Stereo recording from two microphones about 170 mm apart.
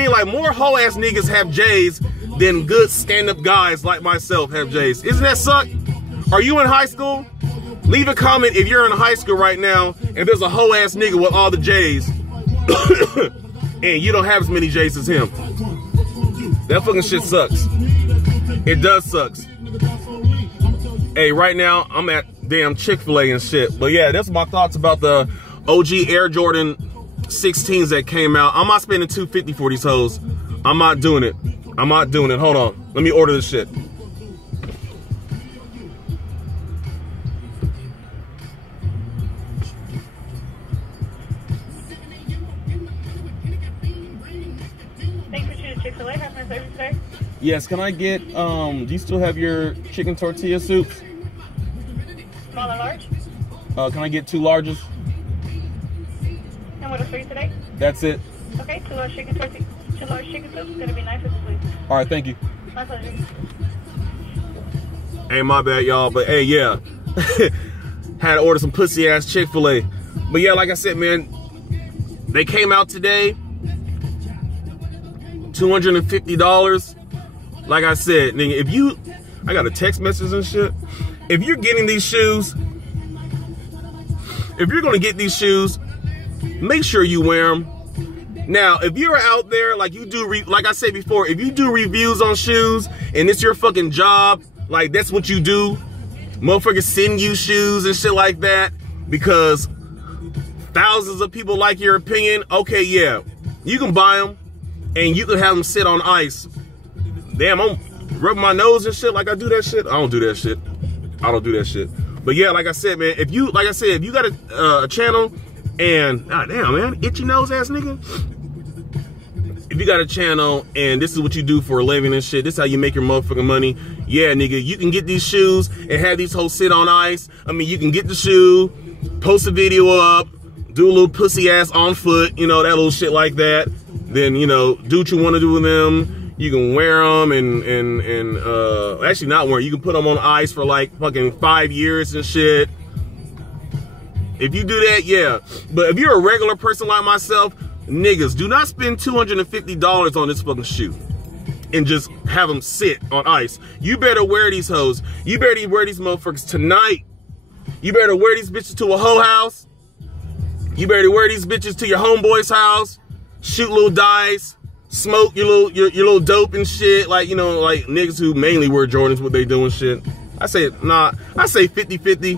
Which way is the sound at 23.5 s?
15° left (ahead or behind).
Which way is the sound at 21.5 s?
10° left (ahead or behind).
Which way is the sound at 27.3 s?
5° right (ahead or behind).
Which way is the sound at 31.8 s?
15° left (ahead or behind).